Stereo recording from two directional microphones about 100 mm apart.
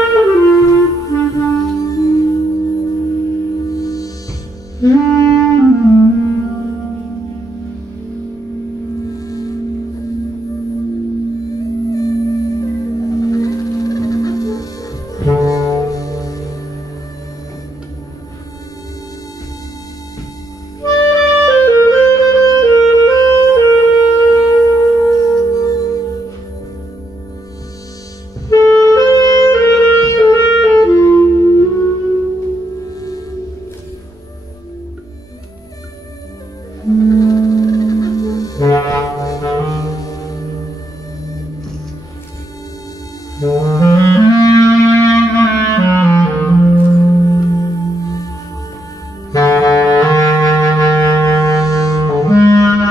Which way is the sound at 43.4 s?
35° left (ahead or behind).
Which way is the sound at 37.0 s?
35° left (ahead or behind).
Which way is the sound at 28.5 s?
35° left (ahead or behind).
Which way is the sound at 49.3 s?
30° left (ahead or behind).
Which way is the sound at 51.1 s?
30° left (ahead or behind).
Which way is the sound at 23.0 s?
35° left (ahead or behind).